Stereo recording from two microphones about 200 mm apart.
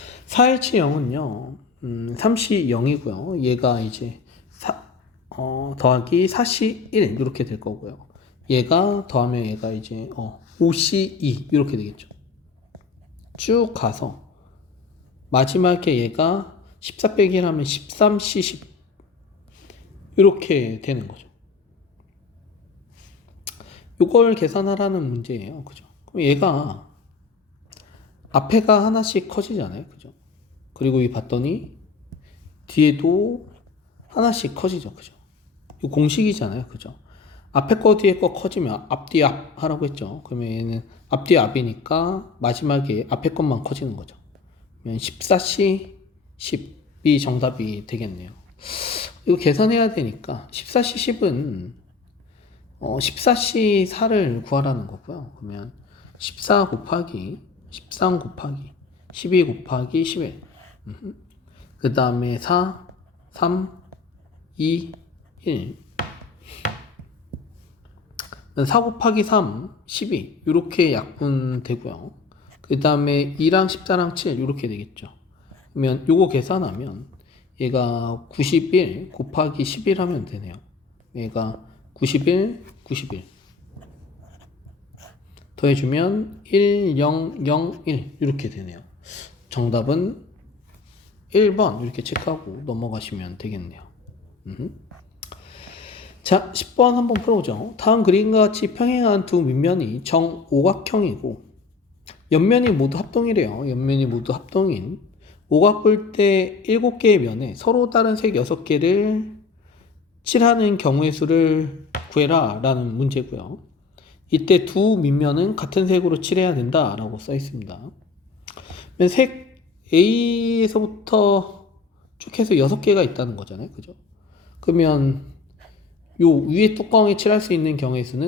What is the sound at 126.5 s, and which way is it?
Speech, 30° left (ahead or behind).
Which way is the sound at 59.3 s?
25° left (ahead or behind).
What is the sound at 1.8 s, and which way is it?
Speech, 30° left (ahead or behind).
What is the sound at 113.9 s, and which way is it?
Speech, 25° left (ahead or behind).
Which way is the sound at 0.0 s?
35° left (ahead or behind).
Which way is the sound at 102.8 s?
30° left (ahead or behind).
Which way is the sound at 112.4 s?
45° left (ahead or behind).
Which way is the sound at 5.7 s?
30° left (ahead or behind).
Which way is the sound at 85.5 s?
25° left (ahead or behind).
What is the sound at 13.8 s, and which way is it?
Speech, 40° left (ahead or behind).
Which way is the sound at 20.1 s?
35° left (ahead or behind).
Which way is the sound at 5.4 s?
45° left (ahead or behind).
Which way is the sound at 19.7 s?
35° left (ahead or behind).